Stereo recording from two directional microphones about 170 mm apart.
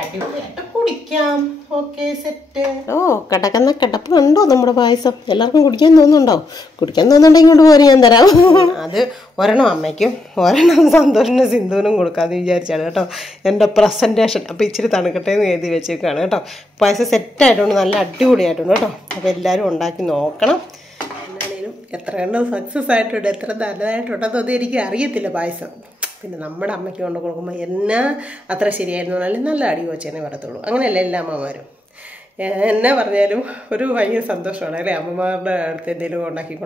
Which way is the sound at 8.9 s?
5° right (ahead or behind).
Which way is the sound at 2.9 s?
15° left (ahead or behind).